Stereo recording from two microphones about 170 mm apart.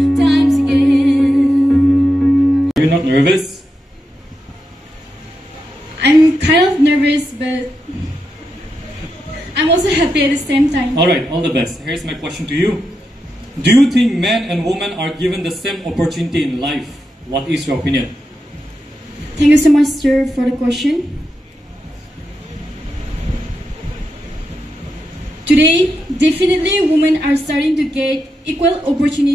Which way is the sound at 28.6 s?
90° right.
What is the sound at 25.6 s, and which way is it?
A woman's voice, 85° right.